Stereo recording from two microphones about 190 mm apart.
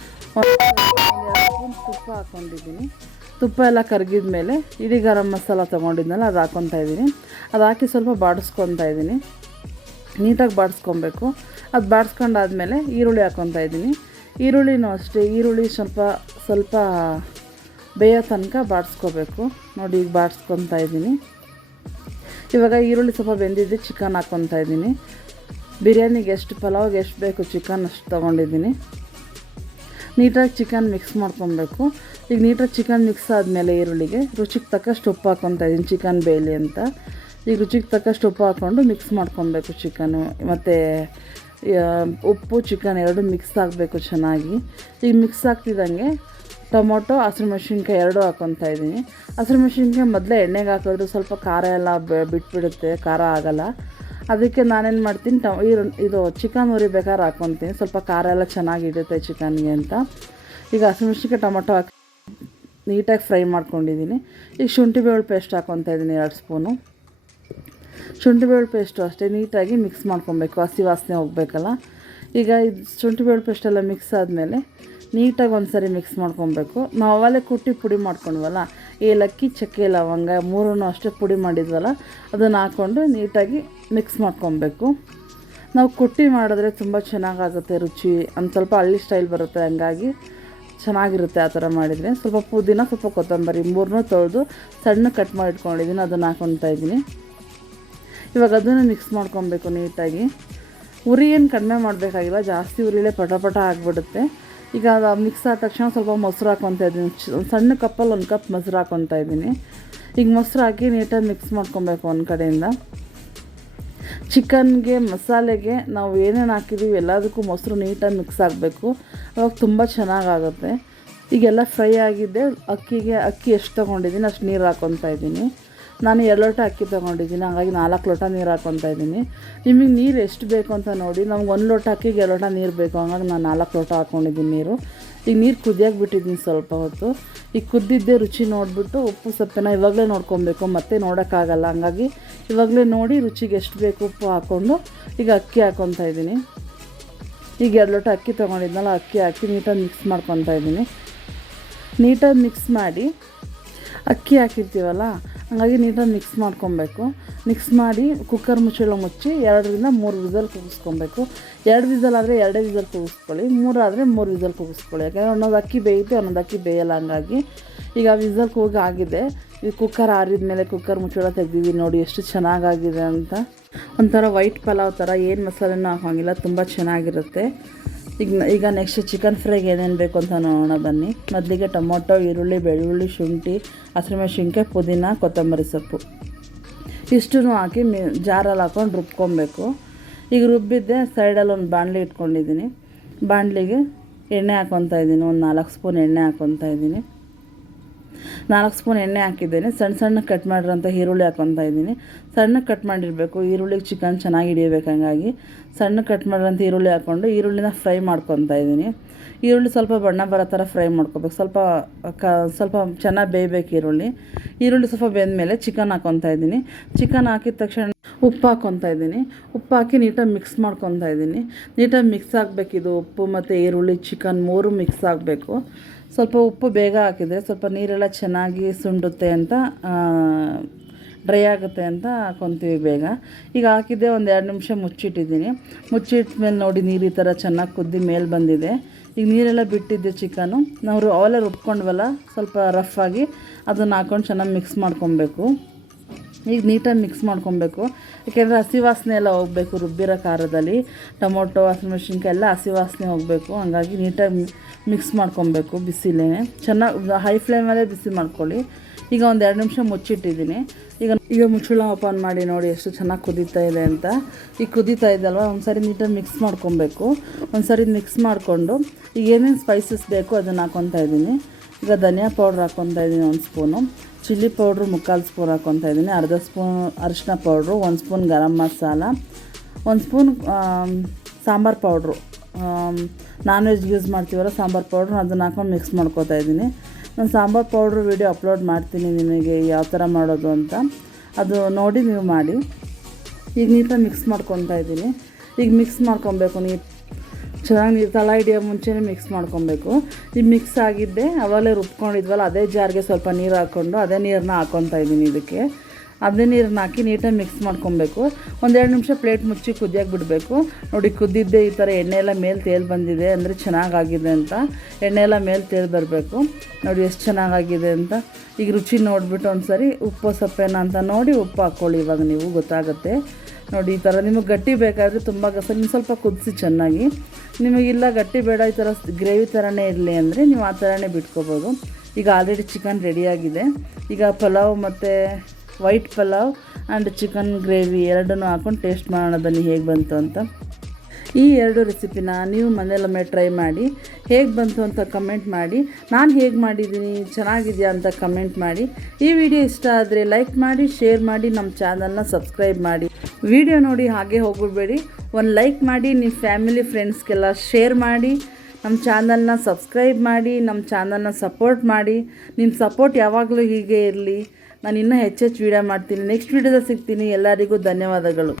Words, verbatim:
ಎರಡು ಸ್ಪೂನ್ ತುಪ್ಪ ಹಾಕ್ಕೊಂಡಿದ್ದೀನಿ. ತುಪ್ಪ ಎಲ್ಲ ಕರಗಿದ ಮೇಲೆ ಇಡೀ ಗರಂ ಮಸಾಲ ತೊಗೊಂಡಿದ್ನಲ್ಲ ಅದು ಹಾಕ್ಕೊತಾ ಇದ್ದೀನಿ. ಅದು ಹಾಕಿ ಸ್ವಲ್ಪ ಬಾಡಿಸ್ಕೊತಾ ಇದ್ದೀನಿ. ನೀಟಾಗಿ ಬಾಡಿಸ್ಕೊಬೇಕು. ಅದು ಬಾಡಿಸ್ಕೊಂಡಾದ್ಮೇಲೆ ಈರುಳ್ಳಿ ಹಾಕ್ಕೊತಾ ಇದ್ದೀನಿ. ಈರುಳ್ಳಿನೂ ಅಷ್ಟೇ, ಈರುಳ್ಳಿ ಸ್ವಲ್ಪ ಸ್ವಲ್ಪ ಬೇಯೋ ತನಕ ಬಾಡಿಸ್ಕೋಬೇಕು. ನೋಡಿ ಈಗ ಬಾಡಿಸ್ಕೊತಾ ಇದ್ದೀನಿ. ಇವಾಗ ಈರುಳ್ಳಿ ಸ್ವಲ್ಪ ಬೆಂದಿದ್ದು ಚಿಕನ್ ಹಾಕ್ಕೊತಾ ಇದ್ದೀನಿ. ಬಿರಿಯಾನಿಗೆ ಎಷ್ಟು ಪಲಾವ್ಗೆ ಎಷ್ಟು ಬೇಕು ಚಿಕನ್ ಅಷ್ಟು ತೊಗೊಂಡಿದ್ದೀನಿ. ನೀಟಾಗಿ ಚಿಕನ್ ಮಿಕ್ಸ್ ಮಾಡ್ಕೊಬೇಕು. ಈಗ ನೀಟಾಗಿ ಚಿಕನ್ ಮಿಕ್ಸ್ ಆದಮೇಲೆ ಈರುಳ್ಳಿಗೆ ರುಚಿಗೆ ತಕ್ಕಷ್ಟು ಉಪ್ಪು ಹಾಕ್ಕೊತಾ ಇದ್ದೀನಿ ಚಿಕನ್ ಬೇಯಲಿ ಅಂತ. ಈಗ ರುಚಿಗೆ ತಕ್ಕಷ್ಟು ಉಪ್ಪು ಹಾಕ್ಕೊಂಡು ಮಿಕ್ಸ್ ಮಾಡ್ಕೊಬೇಕು. ಚಿಕನು ಮತ್ತು ಉಪ್ಪು ಚಿಕನ್ ಎರಡು ಮಿಕ್ಸ್ ಆಗಬೇಕು ಚೆನ್ನಾಗಿ. ಈಗ ಮಿಕ್ಸ್ ಆಗ್ತಿದ್ದಂಗೆ ಟೊಮೊಟೊ ಹಸಿಮೆಣ್ಸಿನ್ಕಾಯಿ ಎರಡೂ ಹಾಕ್ಕೊತಾ ಇದ್ದೀನಿ. ಹಸಿಮೆಣ್ಸಿನ್ಕಾಯಿ ಮೊದಲೇ ಎಣ್ಣೆಗೆ ಹಾಕಿದ್ರೆ ಸ್ವಲ್ಪ ಖಾರ ಎಲ್ಲ ಬಿಟ್ಬಿಡುತ್ತೆ, ಖಾರ ಆಗೋಲ್ಲ. ಅದಕ್ಕೆ ನಾನೇನು ಮಾಡ್ತೀನಿ, ಟ ಇದು ಚಿಕನ್ ಹುರಿಬೇಕಾದ್ರೆ ಹಾಕ್ಕೊತೀನಿ, ಸ್ವಲ್ಪ ಖಾರ ಎಲ್ಲ ಚೆನ್ನಾಗಿರುತ್ತೆ ಚಿಕನ್ಗೆ ಅಂತ. ಈಗ ಹಸಿಮೆಣ್ಸಿನ್ಕಾಯಿ ಟೊಮೊಟೊ ಹಾಕಿ ನೀಟಾಗಿ ಫ್ರೈ ಮಾಡ್ಕೊಂಡಿದ್ದೀನಿ. ಈಗ ಶುಂಠಿ ಬೆಳ್ಳುಳ್ಳಿ ಪೇಸ್ಟ್ ಹಾಕ್ಕೊತಾ ಇದ್ದೀನಿ ಎರಡು ಸ್ಪೂನು. ಶುಂಠಿ ಬೆಳ್ಳುಳ್ಳಿ ಪೇಸ್ಟು ಅಷ್ಟೇ ನೀಟಾಗಿ ಮಿಕ್ಸ್ ಮಾಡ್ಕೊಬೇಕು, ಹಸಿ ವಾಸನೆ ಹೋಗಬೇಕಲ್ಲ. ಈಗ ಇದು ಶುಂಠಿ ಬೆಳ್ಳುಳ್ಳಿ ಪೇಸ್ಟೆಲ್ಲ ಮಿಕ್ಸ್ ಆದಮೇಲೆ ನೀಟಾಗಿ ಒಂದು ಸರಿ ಮಿಕ್ಸ್ ಮಾಡ್ಕೊಬೇಕು. ನಾವು ಅವಲೇ ಕುಟ್ಟಿ ಪುಡಿ ಮಾಡ್ಕೊಂಡ್ವಲ್ಲ, ಏಲಕ್ಕಿ ಚಕ್ಕೆ ಲವಂಗ ಮೂರನ್ನು ಅಷ್ಟೇ ಪುಡಿ ಮಾಡಿದ್ವಲ್ಲ ಅದನ್ನು ಹಾಕ್ಕೊಂಡು ನೀಟಾಗಿ ಮಿಕ್ಸ್ ಮಾಡ್ಕೊಬೇಕು. ನಾವು ಕುಟ್ಟಿ ಮಾಡಿದ್ರೆ ತುಂಬ ಚೆನ್ನಾಗಾಗುತ್ತೆ ರುಚಿ, ಒಂದು ಸ್ವಲ್ಪ ಹಳ್ಳಿ ಸ್ಟೈಲ್ ಬರುತ್ತೆ, ಹಂಗಾಗಿ ಚೆನ್ನಾಗಿರುತ್ತೆ ಆ ಥರ ಮಾಡಿದರೆ. ಸ್ವಲ್ಪ ಪುದೀನ ಸ್ವಲ್ಪ ಕೊತ್ತಂಬರಿ ಮೂರನ್ನೂ ತೊಳೆದು ಸಣ್ಣ ಕಟ್ ಮಾಡಿ ಇಟ್ಕೊಂಡಿದ್ದೀನಿ, ಅದನ್ನು ಹಾಕ್ಕೊತಾ ಇದ್ದೀನಿ. ಇವಾಗ ಅದನ್ನು ಮಿಕ್ಸ್ ಮಾಡ್ಕೊಬೇಕು ನೀಟಾಗಿ. ಉರಿ ಏನು ಕಡಿಮೆ ಮಾಡಬೇಕಾಗಿಲ್ಲ, ಜಾಸ್ತಿ ಉರಿಲೇ ಪಟ ಪಟ ಆಗಿಬಿಡುತ್ತೆ. ಈಗ ಅದು ಮಿಕ್ಸ್ ಆದ ತಕ್ಷಣ ಸ್ವಲ್ಪ ಮೊಸರು ಹಾಕ್ಕೊತಾ ಇದ್ದೀನಿ. ಸಣ್ಣ ಕಪ್ಪಲ್ಲಿ ಒಂದು ಕಪ್ ಮೊಸರು ಹಾಕ್ಕೊತಾ ಇದ್ದೀನಿ. ಈಗ ಮೊಸರು ಹಾಕಿ ನೀಟಾಗಿ ಮಿಕ್ಸ್ ಮಾಡ್ಕೊಬೇಕು ಒಂದು ಕಡೆಯಿಂದ. ಚಿಕನ್ಗೆ ಮಸಾಲೆಗೆ ನಾವು ಏನೇನು ಹಾಕಿದ್ದೀವಿ ಎಲ್ಲದಕ್ಕೂ ಮೊಸರು ನೀಟಾಗಿ ಮಿಕ್ಸ್ ಆಗಬೇಕು, ಅವಾಗ ತುಂಬ ಚೆನ್ನಾಗಾಗುತ್ತೆ. ಈಗೆಲ್ಲ ಫ್ರೈ ಆಗಿದ್ದೆ. ಅಕ್ಕಿಗೆ ಅಕ್ಕಿ ಎಷ್ಟು ತೊಗೊಂಡಿದ್ದೀನಿ ಅಷ್ಟು ನೀರು ಹಾಕ್ಕೊತಾ ಇದ್ದೀನಿ. ನಾನು ಎರಡು ಲೋಟ ಅಕ್ಕಿ ತೊಗೊಂಡಿದ್ದೀನಿ, ಹಾಗಾಗಿ ನಾಲ್ಕು ಲೋಟ ನೀರು ಹಾಕ್ಕೊತಾ ಇದ್ದೀನಿ. ನಿಮಗೆ ನೀರು ಎಷ್ಟು ಬೇಕು ಅಂತ ನೋಡಿ. ನಮ್ಗೆ ಒಂದು ಲೋಟ ಅಕ್ಕಿಗೆ ಎರಡು ಲೋಟ ನೀರು ಬೇಕು, ಹಂಗಾಗಿ ನಾನು ನಾಲ್ಕು ಲೋಟ ಹಾಕ್ಕೊಂಡಿದ್ದೀನಿ ನೀರು. ಈಗ ನೀರು ಕುದಿಯಾಗಿ ಬಿಟ್ಟಿದ್ದೀನಿ ಸ್ವಲ್ಪ ಹೊತ್ತು. ಈಗ ಕುದ್ದಿದ್ದೇ ರುಚಿ ನೋಡಿಬಿಟ್ಟು ಉಪ್ಪು ಸಪ್ಪೆನ ಇವಾಗಲೇ ನೋಡ್ಕೊಬೇಕು, ಮತ್ತೆ ನೋಡೋಕ್ಕಾಗಲ್ಲ. ಹಂಗಾಗಿ ಇವಾಗಲೇ ನೋಡಿ ರುಚಿಗೆ ಎಷ್ಟು ಬೇಕು ಉಪ್ಪು ಹಾಕ್ಕೊಂಡು ಈಗ ಅಕ್ಕಿ ಹಾಕ್ಕೊತಾ ಇದ್ದೀನಿ. ಈಗ ಎರಡು ಲೋಟ ಅಕ್ಕಿ ತೊಗೊಂಡಿದ್ನಲ್ಲ ಅಕ್ಕಿ ಹಾಕಿ ನೀಟಾಗಿ ಮಿಕ್ಸ್ ಮಾಡ್ಕೊತಾ ಇದ್ದೀನಿ. ನೀಟಾಗಿ ಮಿಕ್ಸ್ ಮಾಡಿ ಅಕ್ಕಿ ಹಾಕಿರ್ತೀವಲ್ಲ ಹಾಗಾಗಿ ನೀಟಾಗಿ ಮಿಕ್ಸ್ ಮಾಡ್ಕೊಬೇಕು. ಮಿಕ್ಸ್ ಮಾಡಿ ಕುಕ್ಕರ್ ಮುಚ್ಚಳ ಮುಚ್ಚಿ ಎರಡರಿಂದ ಮೂರು ವಿಸಲ್ ಕೂಗಿಸ್ಕೊಬೇಕು. ಎರಡು ವಿಸಲ್ ಆದರೆ ಎರಡೇ ವಿಸಲ್ ಕೂಗಿಸ್ಕೊಳ್ಳಿ, ಮೂರಾದರೆ ಮೂರು ವಿಸಲ್ ಕೂಗಿಸ್ಕೊಳ್ಳಿ. ಯಾಕೆಂದರೆ ಒಂದೊಂದು ಅಕ್ಕಿ ಬೇಯುತ್ತೆ, ಒಂದೊಂದು ಅಕ್ಕಿ ಬೇಯಲ್ಲ. ಹಂಗಾಗಿ ಈಗ ವಿಸಲ್ ಕೂಗಿ ಆಗಿದೆ. ಈ ಕುಕ್ಕರ್ ಆರಿದ ಮೇಲೆ ಕುಕ್ಕರ್ ಮುಚ್ಚಳ ತೆಗ್ದಿದ್ದೀನಿ. ನೋಡಿ ಎಷ್ಟು ಚೆನ್ನಾಗಾಗಿದೆ ಅಂತ. ಒಂಥರ ವೈಟ್ ಪಲಾವ್ ಥರ ಏನು ಮಸಾಲೆನೂ ಹಾಕೋಂಗಿಲ್ಲ, ತುಂಬ ಚೆನ್ನಾಗಿರುತ್ತೆ. ಈಗ ಈಗ ನೆಕ್ಸ್ಟ್ ಚಿಕನ್ ಫ್ರೈಗೆ ಏನೇನು ಬೇಕು ಅಂತ ನೋಡೋಣ ಬನ್ನಿ. ಮೊದಲಿಗೆ ಟೊಮೊಟೊ, ಈರುಳ್ಳಿ, ಬೆಳ್ಳುಳ್ಳಿ, ಶುಂಠಿ, ಹಸಿಮೆಣ್ಸಿನ್ಕಾಯಿ, ಪುದೀನ, ಕೊತ್ತಂಬರಿ ಸೊಪ್ಪು ಇಷ್ಟನ್ನು ಹಾಕಿ ಮಿ ಜಾರಲ್ಲಿ ಹಾಕ್ಕೊಂಡು ರುಬ್ಕೊಬೇಕು. ಈಗ ರುಬ್ಬಿದ್ದೆ ಸೈಡಲ್ಲಿ ಒಂದು ಬಾಣಲಿ ಇಟ್ಕೊಂಡಿದ್ದೀನಿ. ಬಾಣಲಿಗೆ ಎಣ್ಣೆ ಹಾಕ್ಕೊತಾ ಇದ್ದೀನಿ, ಒಂದು ನಾಲ್ಕು ಸ್ಪೂನ್ ಎಣ್ಣೆ ಹಾಕ್ಕೊತಾ ಇದ್ದೀನಿ. ನಾಲ್ಕು ಸ್ಪೂನ್ ಎಣ್ಣೆ ಹಾಕಿದ್ದೇನೆ. ಸಣ್ಣ ಸಣ್ಣ ಕಟ್ ಮಾಡಿರೋಂಥ ಈರುಳ್ಳಿ ಹಾಕ್ಕೊತಾ ಇದ್ದೀನಿ. ಸಣ್ಣ ಕಟ್ ಮಾಡಿರಬೇಕು, ಈರುಳ್ಳಿಗೆ ಚಿಕನ್ ಚೆನ್ನಾಗಿ ಹಿಡಿಯಬೇಕು. ಹಾಗಾಗಿ ಸಣ್ಣ ಕಟ್ ಮಾಡಿರೋಂಥ ಈರುಳ್ಳಿ ಹಾಕ್ಕೊಂಡು ಈರುಳ್ಳಿನ ಫ್ರೈ ಮಾಡ್ಕೊತಾ ಇದ್ದೀನಿ. ಈರುಳ್ಳಿ ಸ್ವಲ್ಪ ಬಣ್ಣ ಬರೋ ಥರ ಫ್ರೈ ಮಾಡ್ಕೋಬೇಕು. ಸ್ವಲ್ಪ ಕ ಸ್ವಲ್ಪ ಚೆನ್ನಾಗಿ ಬೇಯಬೇಕು ಈರುಳ್ಳಿ. ಈರುಳ್ಳಿ ಸ್ವಲ್ಪ ಬೆಂದಮೇಲೆ ಚಿಕನ್ ಹಾಕ್ಕೊತಾ ಇದ್ದೀನಿ. ಚಿಕನ್ ಹಾಕಿದ ತಕ್ಷಣ ಉಪ್ಪು ಹಾಕ್ಕೊತಾ ಇದ್ದೀನಿ. ಉಪ್ಪು ಹಾಕಿ ನೀಟಾಗಿ ಮಿಕ್ಸ್ ಮಾಡ್ಕೊತಾ ಇದ್ದೀನಿ. ನೀಟಾಗಿ ಮಿಕ್ಸ್ ಆಗಬೇಕಿದು. ಉಪ್ಪು ಮತ್ತು ಈರುಳ್ಳಿ ಚಿಕನ್ ಮೂರು ಮಿಕ್ಸ್ ಆಗಬೇಕು. ಸ್ವಲ್ಪ ಉಪ್ಪು ಬೇಗ ಹಾಕಿದರೆ ಸ್ವಲ್ಪ ನೀರೆಲ್ಲ ಚೆನ್ನಾಗಿ ಸುಂಡುತ್ತೆ ಅಂತ, ಡ್ರೈ ಆಗುತ್ತೆ ಅಂತ ಹಾಕ್ಕೊತೀವಿ ಬೇಗ. ಈಗ ಹಾಕಿದ್ದೆ ಒಂದು ಎರಡು ನಿಮಿಷ ಮುಚ್ಚಿಟ್ಟಿದ್ದೀನಿ. ಮುಚ್ಚಿಟ್ಟ ಮೇಲೆ ನೋಡಿ ನೀರು ಈ ಥರ ಚೆನ್ನಾಗಿ ಕುದ್ದಿ ಮೇಲೆ ಬಂದಿದೆ. ಈಗ ನೀರೆಲ್ಲ ಬಿಟ್ಟಿದ್ದೆ ಚಿಕನು. ನಾವು ಅವೆಲ್ಲ ರುಬ್ಕೊಂಡ್ವಲ್ಲ ಸ್ವಲ್ಪ ರಫ್ ಆಗಿ, ಅದನ್ನು ಹಾಕ್ಕೊಂಡು ಚೆನ್ನಾಗಿ ಮಿಕ್ಸ್ ಮಾಡ್ಕೊಬೇಕು. ಈಗ ನೀಟಾಗಿ ಮಿಕ್ಸ್ ಮಾಡ್ಕೊಬೇಕು. ಯಾಕೆಂದರೆ ಹಸಿ ವಾಸನೆ ಎಲ್ಲ ಹೋಗಬೇಕು. ರುಬ್ಬಿರೋ ಖಾರದಲ್ಲಿ ಟೊಮೊಟೊ ಹಸಿಮೆಣ್ಸಿನ್ಕಾಯಿ ಎಲ್ಲ ಹಸಿ ವಾಸನೆ ಹೋಗಬೇಕು. ಹಾಗಾಗಿ ನೀಟಾಗಿ ಮಿಕ್ಸ್ ಮಾಡ್ಕೊಬೇಕು. ಬಿಸಿಲೇ ಚೆನ್ನಾಗಿ ಹೈ ಫ್ಲೇಮಲ್ಲೇ ಬಿಸಿ ಮಾಡ್ಕೊಳ್ಳಿ. ಈಗ ಒಂದು ಎರಡು ನಿಮಿಷ ಮುಚ್ಚಿಟ್ಟಿದ್ದೀನಿ. ಈಗ ಈಗ ಮುಚ್ಚಳ ಓಪನ್ ಮಾಡಿ ನೋಡಿ ಎಷ್ಟು ಚೆನ್ನಾಗಿ ಕುದೀತಾ ಇದೆ ಅಂತ. ಈಗ ಕುದೀತಾ ಇದೆಯಲ್ವ, ಒಂದು ಸಾರಿ ನೀಟಾಗಿ ಮಿಕ್ಸ್ ಮಾಡ್ಕೊಬೇಕು. ಒಂದು ಸಾರಿ ಮಿಕ್ಸ್ ಮಾಡಿಕೊಂಡು ಈಗ ಏನೇನು ಸ್ಪೈಸಸ್ ಬೇಕು ಅದನ್ನು ಹಾಕ್ಕೊತಾ ಇದ್ದೀನಿ. ಈಗ ಧನಿಯಾ ಪೌಡ್ರ್ ಹಾಕ್ಕೊತಾ ಇದ್ದೀನಿ ಒಂದು ಸ್ಪೂನು. ಚಿಲ್ಲಿ ಪೌಡ್ರು ಮುಕ್ಕಾಲು ಸ್ಪೂನ್ ಹಾಕ್ಕೊತಾ ಇದ್ದೀನಿ. ಅರ್ಧ ಸ್ಪೂನ್ ಅರಿಶಿನ ಪೌಡ್ರು, ಒಂದು ಸ್ಪೂನ್ ಗರಂ ಮಸಾಲ, ಒಂದು ಸ್ಪೂನ್ ಸಾಂಬಾರು ಪೌಡ್ರು, ನಾನ್ ವೆಜ್ಗೆ ಯೂಸ್ ಮಾಡ್ತೀವಲ್ಲ ಸಾಂಬಾರು ಪೌಡ್ರು, ಅದನ್ನು ಹಾಕ್ಕೊಂಡು ಮಿಕ್ಸ್ ಮಾಡ್ಕೊತಾ ಇದ್ದೀನಿ. ನಾನು ಸಾಂಬಾರು ಪೌಡ್ರು ವೀಡಿಯೋ ಅಪ್ಲೋಡ್ ಮಾಡ್ತೀನಿ ನಿಮಗೆ ಯಾವ ಥರ ಮಾಡೋದು ಅಂತ, ಅದು ನೋಡಿ ನೀವು ಮಾಡಿ. ಈಗ ನೀಟಾಗಿ ಮಿಕ್ಸ್ ಮಾಡ್ಕೊತಾ ಇದ್ದೀನಿ. ಈಗ ಮಿಕ್ಸ್ ಮಾಡ್ಕೊಬೇಕು. ನೀರು ಚೆನ್ನಾಗಿ ನೀರು ತಳ ಹಿಡಿಯೋ ಮುಂಚೆನೇ ಮಿಕ್ಸ್ ಮಾಡ್ಕೊಬೇಕು. ಈಗ ಮಿಕ್ಸ್ ಆಗಿದ್ದೆ ಅವಾಗಲೇ ರುಬ್ಕೊಂಡಿದ್ವಲ್ಲ ಅದೇ ಜಾರ್ಗೆ ಸ್ವಲ್ಪ ನೀರು ಹಾಕ್ಕೊಂಡು ಅದೇ ನೀರನ್ನ ಹಾಕ್ಕೊತಾ ಇದ್ದೀನಿ. ಇದಕ್ಕೆ ಅದೇ ನೀರನ್ನ ಹಾಕಿ ನೀಟಾಗಿ ಮಿಕ್ಸ್ ಮಾಡ್ಕೊಬೇಕು. ಒಂದೆರಡು ನಿಮಿಷ ಪ್ಲೇಟ್ ಮುಚ್ಚಿ ಕುದಿಯಾಗಿ ಬಿಡಬೇಕು. ನೋಡಿ ಕುದ್ದಿದ್ದೆ ಈ ಥರ ಎಣ್ಣೆ ಎಲ್ಲ ಮೇಲೆ ತೇಲಿ ಬಂದಿದೆ ಅಂದರೆ ಚೆನ್ನಾಗಾಗಿದೆ ಅಂತ. ಎಣ್ಣೆ ಎಲ್ಲ ಮೇಲೆ ತೇಲಿ ಬರಬೇಕು. ನೋಡಿ ಎಷ್ಟು ಚೆನ್ನಾಗಾಗಿದೆ ಅಂತ. ಈಗ ರುಚಿ ನೋಡಿಬಿಟ್ಟು ಒಂದು ಸರಿ ಉಪ್ಪು ಸಪ್ಪೇನ ಅಂತ ನೋಡಿ ಉಪ್ಪು ಹಾಕ್ಕೊಳ್ಳಿ. ಇವಾಗ ನೀವು ಗೊತ್ತಾಗುತ್ತೆ ನೋಡಿ. ಈ ಥರ ನಿಮಗೆ ಗಟ್ಟಿ ಬೇಕಾದರೆ ತುಂಬ ಗಸಲು ಸ್ವಲ್ಪ ಕುದಿಸಿ ಚೆನ್ನಾಗಿ. ನಿಮಗಿಲ್ಲ ಗಟ್ಟಿ ಬೇಡ ಈ ಥರ ಗ್ರೇವಿ ಥರನೇ ಇರಲಿ ಅಂದರೆ ನೀವು ಆ ಥರನೇ ಬಿಟ್ಕೋಬೋದು. ಈಗ ಆಲ್ರೆಡಿ ಚಿಕನ್ ರೆಡಿಯಾಗಿದೆ. ಈಗ ಪಲಾವ್ ಮತ್ತು white pulao and chicken gravy ಎರಡನ್ನೂ ಹಾಕ್ಕೊಂಡು ಟೇಸ್ಟ್ ಮಾಡೋಣ ಬನ್ನಿ ಹೇಗೆ ಬಂತು ಅಂತ. ಈ ಎರಡು ರೆಸಿಪಿನ ನೀವು ಮನೆಯಲ್ಲೊಮ್ಮೆ ಟ್ರೈ ಮಾಡಿ ಹೇಗೆ ಬಂತು ಅಂತ ಕಮೆಂಟ್ ಮಾಡಿ. ನಾನು ಹೇಗೆ ಮಾಡಿದ್ದೀನಿ ಚೆನ್ನಾಗಿದೆಯಾ ಅಂತ ಕಮೆಂಟ್ ಮಾಡಿ. ಈ ವಿಡಿಯೋ ಇಷ್ಟ ಆದರೆ ಲೈಕ್ ಮಾಡಿ, ಶೇರ್ ಮಾಡಿ, ನಮ್ಮ ಚಾನಲ್ನ ಸಬ್ಸ್ಕ್ರೈಬ್ ಮಾಡಿ. ವಿಡಿಯೋ ನೋಡಿ ಹಾಗೆ ಹೋಗಬೇಡಿ, ಒಂದು ಲೈಕ್ ಮಾಡಿ, ನಿಮ್ಮ ಫ್ಯಾಮಿಲಿ ಫ್ರೆಂಡ್ಸ್ಗೆಲ್ಲ ಶೇರ್ ಮಾಡಿ. ನಮ್ಮ ಚಾನಲ್ನ ಸಬ್ಸ್ಕ್ರೈಬ್ ಮಾಡಿ, ನಮ್ಮ ಚಾನಲ್ನ ಸಪೋರ್ಟ್ ಮಾಡಿ. ನಿಮ್ಮ ಸಪೋರ್ಟ್ ಯಾವಾಗಲೂ ಹೀಗೆ ಇರಲಿ. ನಾನು ಇನ್ನೂ ಹೆಚ್ಚೆಚ್ಚು ವೀಡಿಯೋ ಮಾಡ್ತೀನಿ. ನೆಕ್ಸ್ಟ್ ವೀಡಿಯೋದಲ್ಲಿ ಸಿಗ್ತೀನಿ. ಎಲ್ಲರಿಗೂ ಧನ್ಯವಾದಗಳು.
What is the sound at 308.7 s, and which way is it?
A woman's voice, 15° right (ahead or behind).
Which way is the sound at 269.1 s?
20° right (ahead or behind).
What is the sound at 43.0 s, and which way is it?
Speech, centre (ahead or behind).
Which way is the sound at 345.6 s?
15° right (ahead or behind).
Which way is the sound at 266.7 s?
20° right (ahead or behind).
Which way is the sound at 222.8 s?
35° right (ahead or behind).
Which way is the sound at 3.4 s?
20° right (ahead or behind).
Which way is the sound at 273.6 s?
Centre (ahead or behind).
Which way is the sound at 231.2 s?
20° right (ahead or behind).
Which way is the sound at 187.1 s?
15° right (ahead or behind).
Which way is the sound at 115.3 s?
20° right (ahead or behind).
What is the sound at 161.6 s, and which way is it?
A woman's voice, 20° right (ahead or behind).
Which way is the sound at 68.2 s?
10° right (ahead or behind).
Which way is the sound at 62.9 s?
15° right (ahead or behind).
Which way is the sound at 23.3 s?
15° right (ahead or behind).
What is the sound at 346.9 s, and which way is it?
Speech, centre (ahead or behind).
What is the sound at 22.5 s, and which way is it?
Speech, 15° right (ahead or behind).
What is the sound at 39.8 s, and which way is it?
Speech, 15° right (ahead or behind).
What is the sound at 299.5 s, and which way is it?
A woman's voice, 20° right (ahead or behind).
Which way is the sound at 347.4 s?
20° right (ahead or behind).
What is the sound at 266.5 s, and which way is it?
Speech, 35° right (ahead or behind).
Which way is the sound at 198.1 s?
20° right (ahead or behind).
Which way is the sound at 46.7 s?
15° right (ahead or behind).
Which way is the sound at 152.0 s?
20° right (ahead or behind).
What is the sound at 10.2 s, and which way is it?
Speech, 15° right (ahead or behind).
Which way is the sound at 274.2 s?
20° right (ahead or behind).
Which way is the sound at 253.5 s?
25° right (ahead or behind).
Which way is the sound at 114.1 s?
15° right (ahead or behind).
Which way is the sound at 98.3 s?
15° right (ahead or behind).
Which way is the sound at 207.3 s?
15° right (ahead or behind).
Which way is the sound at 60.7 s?
15° right (ahead or behind).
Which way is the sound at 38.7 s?
Centre (ahead or behind).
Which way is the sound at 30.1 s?
15° right (ahead or behind).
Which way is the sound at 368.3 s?
30° right (ahead or behind).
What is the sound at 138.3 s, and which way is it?
Speech, 20° right (ahead or behind).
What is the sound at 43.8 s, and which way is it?
Speech, 15° right (ahead or behind).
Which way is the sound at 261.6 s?
20° right (ahead or behind).